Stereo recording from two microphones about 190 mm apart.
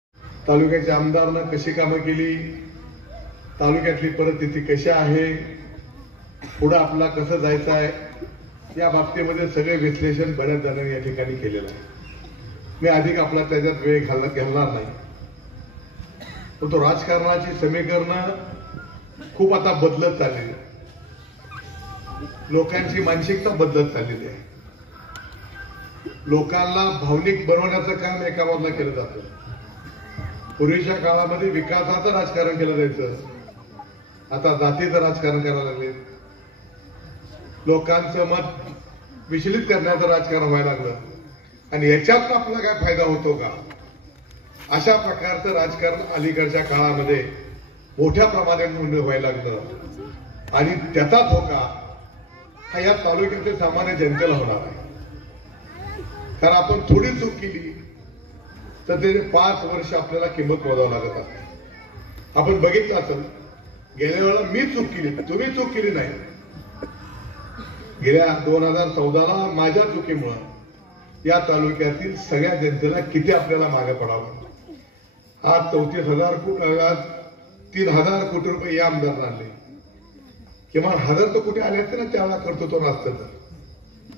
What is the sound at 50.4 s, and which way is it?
A man's voice, 55° right (ahead or behind).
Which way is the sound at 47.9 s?
55° right (ahead or behind).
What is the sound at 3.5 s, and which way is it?
A man's voice, 55° right (ahead or behind).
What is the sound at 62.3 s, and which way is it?
A man's voice, 55° right (ahead or behind).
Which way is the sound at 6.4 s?
40° right (ahead or behind).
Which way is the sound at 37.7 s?
55° right (ahead or behind).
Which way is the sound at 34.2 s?
55° right (ahead or behind).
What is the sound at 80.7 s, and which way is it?
A man's voice, 55° right (ahead or behind).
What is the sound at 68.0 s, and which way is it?
A man's voice, 55° right (ahead or behind).